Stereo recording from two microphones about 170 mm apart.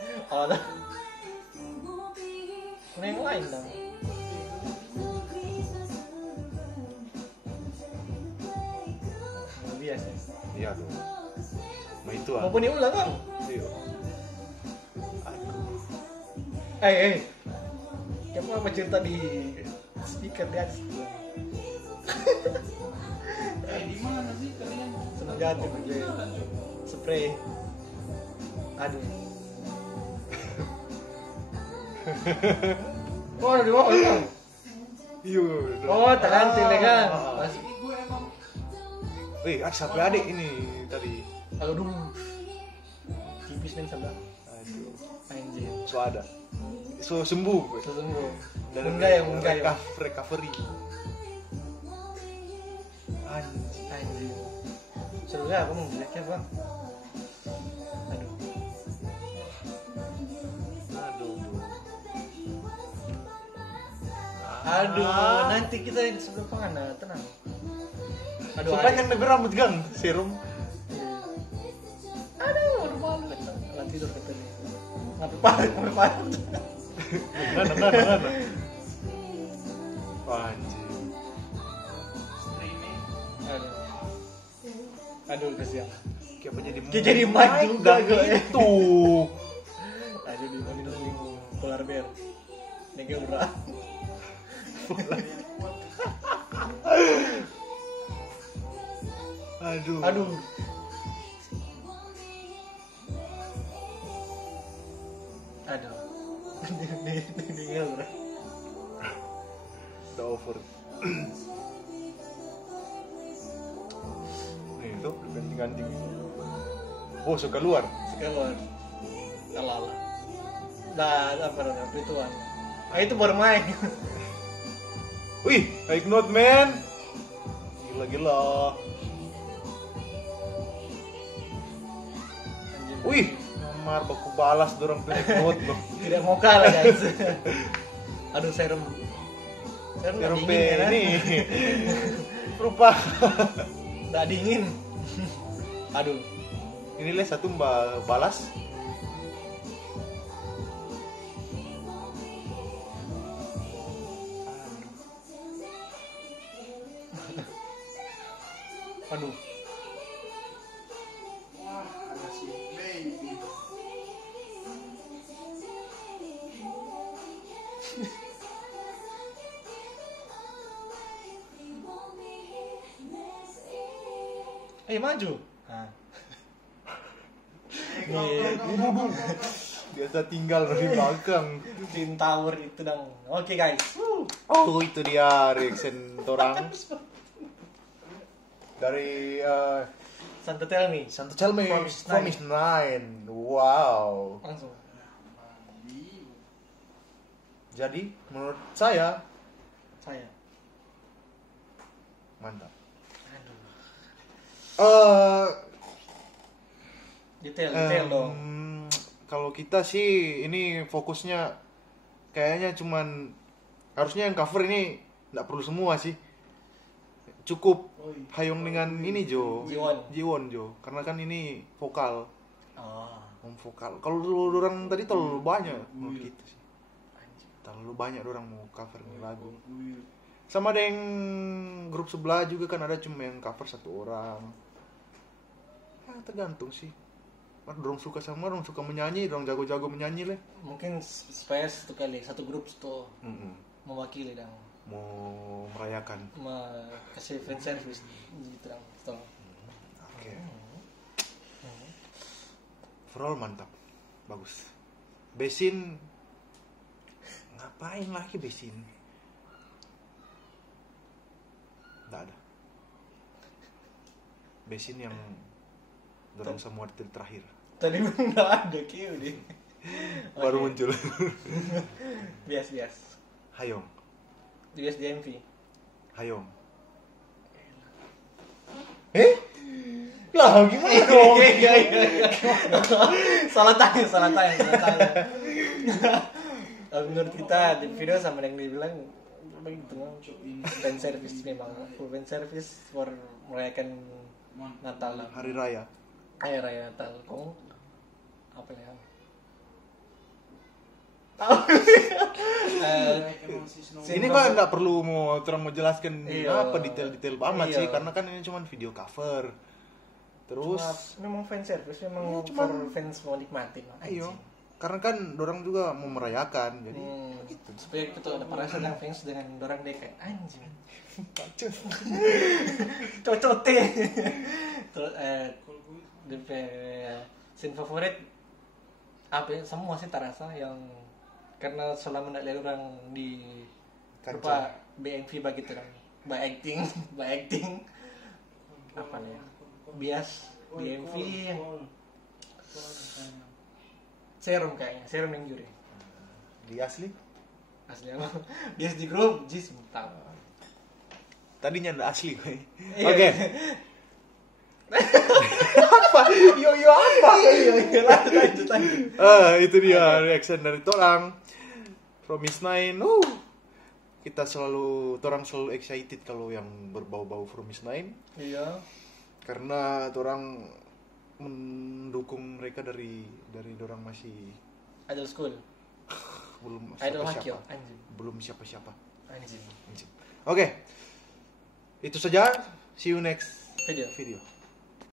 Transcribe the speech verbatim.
好的。另外呢？Biasa. Iya tuh. Mau itu ah. Mau bunyi ulang kan? Iya. Eh eh. Kamu apa cerita di speaker di atas? Eh di mana sih kalian? Sudah jatuh gue. Spray. Aduh. Oh di bawah kan? Iya. Oh tergantung deh kan. Wih, ada sampai adik ini tadi. Kalau dulu tipis nih sebelah. Aduh, anjir. So ada. So sembuh. So sembuh. Dan enggak ya, enggak ya. Recovery. Anjir. Anjir. Seru ya, kamu jeleknya bang. Aduh. Aduh. Aduh, nanti kita sebelum pengen tenang. Aduh, sumpah yang negur rambut gang, serum. Aduh, udah malu. Lanjut tidur katanya. Ngapain, ngapain. Mana, mana, mana. Anjir. Streaming. Aduh. Aduh, kasihan. Kenapa jadi mic? Jadi mic juga gue. Itu. Aduh, di mana nih polar bear. Nege ura. Aduh. Aduh. Aduh. Tinggal bro. Udah over. Nih itu ganti-ganti. Oh suka keluar. Suka keluar. Alala. Dah apa namanya perituan. Ah itu baru main. Wih, like not man. Gila-gila. Wih, nomor baku balas dorong penyekot loh. Tidak mau kalah guys. Aduh serum. Serum, serum dingin ya, ini. Rupa. Nggak dingin. Aduh. Ini les satu mbak balas. Aduh. Eh maju. Nah. Biasa tinggal di belakang. Twin Tower itu dong. Oke guys. Oh itu dia reaction orang dari uh, Santo Tell Me. Santo Tell Me. Promise Nine. Wow. Langsung. Jadi menurut saya saya mantap. Aduh. Uh, detail detail um, dong. Kalau kita sih ini fokusnya kayaknya cuman harusnya yang cover ini nggak perlu semua sih. Cukup Hayong dengan ini Jo. Jiwon. Jiwon Jo. Karena kan ini vokal. Oh. Om vokal. Kalau orang tadi terlalu banyak menurut kita sih. Terlalu banyak orang mau cover lagu. Sama ada yang grup sebelah juga kan ada cuma yang cover satu orang. Ya tergantung sih. Orang suka sama orang suka menyanyi, orang jago-jago menyanyi lah. Mungkin space satu kali satu grup itu mm-hmm. mewakili dong. Mau merayakan. Ma kasih fan service gitu dong. Oke. Okay. Mm-hmm. Overall mantap, bagus. Besin ngapain lagi Besin? Nggak ada. Besin yang dorong semua detil terakhir. Tadi nggak ada kayaknya deh. Baru okay. muncul. Bias bias. Hayong. Bias D M V. Hayong. Eh? Lah gimana dong? Salah tanya, salah tanya, salah tanya. Menurut kita di video sama yang dibilang begitu fan service memang full fan service for merayakan Natal lah. Hari raya. Hari raya Natal. Kok apa ya? Tahu sih. uh, ini kan nggak perlu mau terang mau jelaskan iyo, apa detail-detail amat iyo. Sih karena kan ini cuma video cover. Terus cuma, memang fan service memang ya, for fans mau nikmatin. Ayo. Karena kan dorang juga mau merayakan jadi hmm, gitu. Supaya kita ada perasaan yang fans dengan dorang deh kayak anjing. Cocok. Cocok teh. Terus eh D P scene favorit apa ya? Semua sih terasa yang karena selama nak lihat orang di berupa B M V begitu kan. By acting, by acting apa ya? Bias B M V Serum kayaknya, Serum yang juri. Di asli? Asli apa? Bias di grup, Jis tahu. Tadinya enggak asli, Oke. Okay. Apa? Yo yo apa? Yo yo lanjut lanjut. Ah, itu dia reaction dari Torang. Promise Nine. Uh. Kita selalu Torang selalu excited kalau yang berbau-bau Promise Nine. Iya. Karena Torang mendukung mereka dari dari dorang masih idol school. Belum siapa-siapa. Belum siapa-siapa. Anjing. Anjing. Oke. Okay. Itu saja. See you next video. Video.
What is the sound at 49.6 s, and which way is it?
Speech, 10° left (ahead or behind).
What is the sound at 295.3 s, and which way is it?
A man's voice, 10° left (ahead or behind).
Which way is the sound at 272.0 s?
15° right (ahead or behind).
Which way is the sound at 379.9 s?
5° left (ahead or behind).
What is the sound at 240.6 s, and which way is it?
Speech, 15° right (ahead or behind).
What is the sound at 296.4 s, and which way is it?
Speech, 15° right (ahead or behind).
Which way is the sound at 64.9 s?
15° left (ahead or behind).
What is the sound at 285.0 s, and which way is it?
Speech, 5° left (ahead or behind).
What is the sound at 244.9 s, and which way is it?
Speech, 5° left (ahead or behind).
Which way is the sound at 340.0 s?
15° right (ahead or behind).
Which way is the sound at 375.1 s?
15° right (ahead or behind).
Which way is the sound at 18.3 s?
15° right (ahead or behind).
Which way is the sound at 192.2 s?
15° left (ahead or behind).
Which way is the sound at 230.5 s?
10° left (ahead or behind).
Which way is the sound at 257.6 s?
10° left (ahead or behind).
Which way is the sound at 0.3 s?
15° right (ahead or behind).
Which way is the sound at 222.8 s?
15° right (ahead or behind).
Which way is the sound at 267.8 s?
15° right (ahead or behind).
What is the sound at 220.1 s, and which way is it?
Speech, 10° left (ahead or behind).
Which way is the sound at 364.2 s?
5° left (ahead or behind).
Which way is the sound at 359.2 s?
10° left (ahead or behind).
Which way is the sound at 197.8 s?
10° left (ahead or behind).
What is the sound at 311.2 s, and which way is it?
Speech, 15° right (ahead or behind).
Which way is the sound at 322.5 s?
15° right (ahead or behind).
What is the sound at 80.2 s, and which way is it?
Speech, 5° left (ahead or behind).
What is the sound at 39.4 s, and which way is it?
A man's voice, 5° left (ahead or behind).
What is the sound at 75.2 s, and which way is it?
Speech, 15° right (ahead or behind).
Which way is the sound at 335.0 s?
15° right (ahead or behind).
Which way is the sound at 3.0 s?
10° right (ahead or behind).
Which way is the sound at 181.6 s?
15° right (ahead or behind).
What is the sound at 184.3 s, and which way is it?
Speech, 5° left (ahead or behind).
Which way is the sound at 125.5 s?
10° left (ahead or behind).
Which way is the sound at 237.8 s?
10° left (ahead or behind).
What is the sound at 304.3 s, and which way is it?
A man's voice, 10° left (ahead or behind).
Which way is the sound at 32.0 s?
5° left (ahead or behind).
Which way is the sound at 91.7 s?
15° right (ahead or behind).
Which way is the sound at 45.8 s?
5° left (ahead or behind).